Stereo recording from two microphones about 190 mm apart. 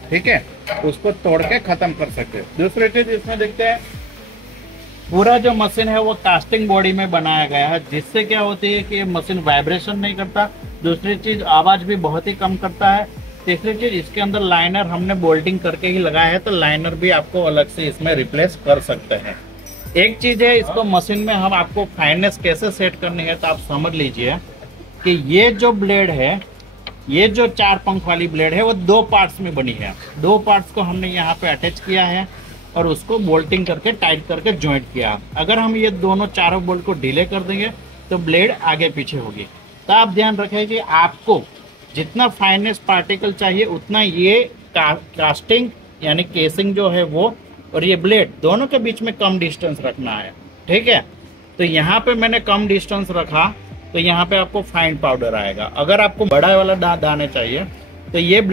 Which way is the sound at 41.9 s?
45° right (ahead or behind).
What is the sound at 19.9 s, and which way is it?
Speech, 45° right (ahead or behind).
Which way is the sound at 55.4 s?
40° right (ahead or behind).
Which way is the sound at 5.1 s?
35° right (ahead or behind).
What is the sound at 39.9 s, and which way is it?
Speech, 35° right (ahead or behind).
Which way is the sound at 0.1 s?
60° right (ahead or behind).